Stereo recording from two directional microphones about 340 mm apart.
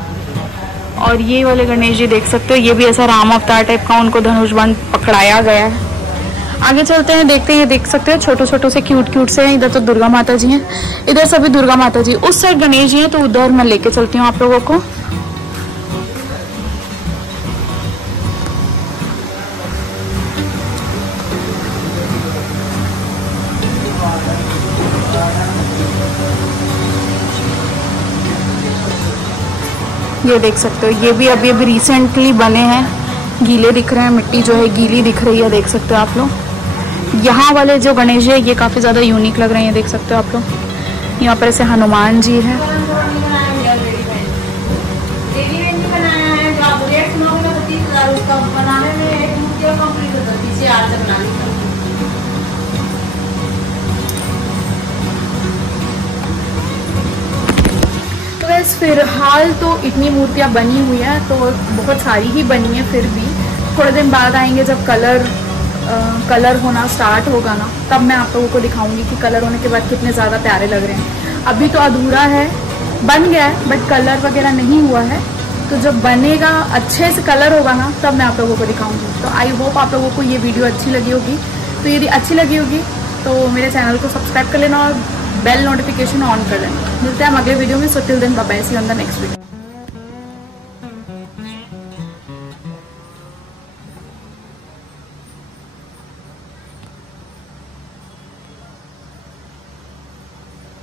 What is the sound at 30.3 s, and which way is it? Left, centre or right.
A man's voice, centre.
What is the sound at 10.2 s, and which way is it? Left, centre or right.
A woman's voice, centre.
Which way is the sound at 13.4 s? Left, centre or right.
Centre.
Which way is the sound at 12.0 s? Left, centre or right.
Centre.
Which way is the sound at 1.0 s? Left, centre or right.
Centre.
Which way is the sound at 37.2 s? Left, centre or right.
Centre.